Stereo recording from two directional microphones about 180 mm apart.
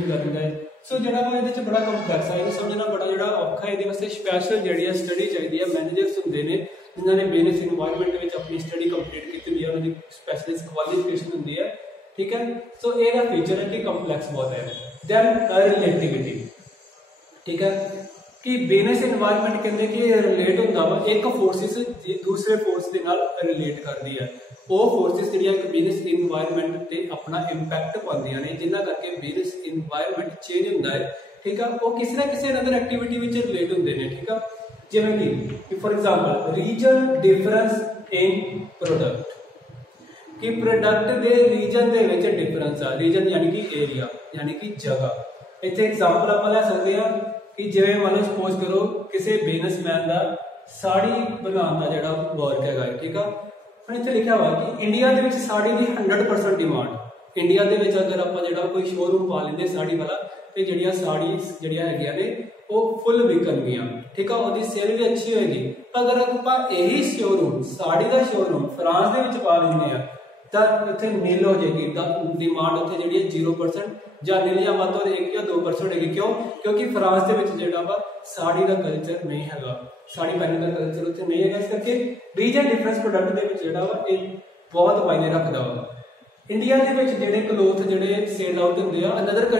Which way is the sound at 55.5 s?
20° right (ahead or behind).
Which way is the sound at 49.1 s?
15° right (ahead or behind).